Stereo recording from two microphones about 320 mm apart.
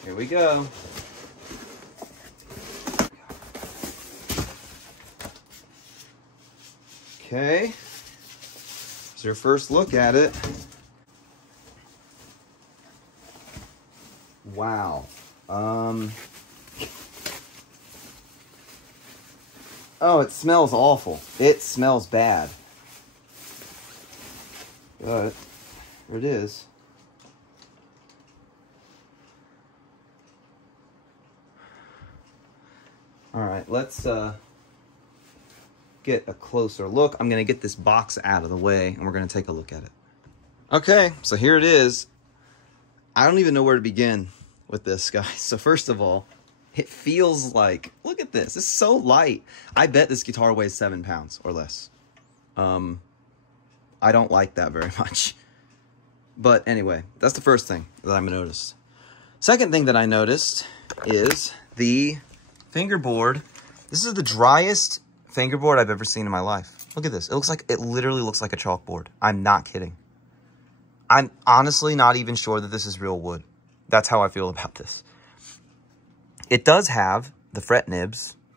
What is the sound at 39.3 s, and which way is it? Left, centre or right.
Speech, left.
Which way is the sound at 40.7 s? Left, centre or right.
Centre.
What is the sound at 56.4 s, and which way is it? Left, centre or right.
Speech, left.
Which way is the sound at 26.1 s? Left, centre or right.
Centre.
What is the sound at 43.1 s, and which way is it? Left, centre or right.
Speech, left.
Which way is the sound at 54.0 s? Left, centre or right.
Left.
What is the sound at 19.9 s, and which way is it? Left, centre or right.
Speech, centre.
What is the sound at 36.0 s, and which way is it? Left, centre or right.
Speech, left.